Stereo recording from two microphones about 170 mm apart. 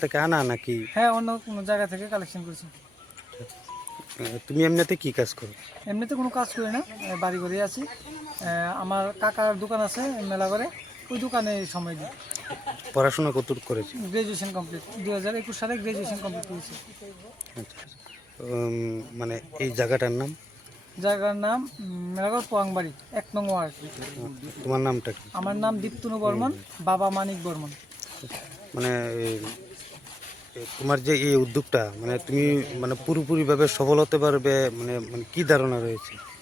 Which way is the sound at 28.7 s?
10° right (ahead or behind).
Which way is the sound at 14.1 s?
25° right (ahead or behind).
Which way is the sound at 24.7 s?
15° right (ahead or behind).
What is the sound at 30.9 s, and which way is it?
A man's voice, 15° right (ahead or behind).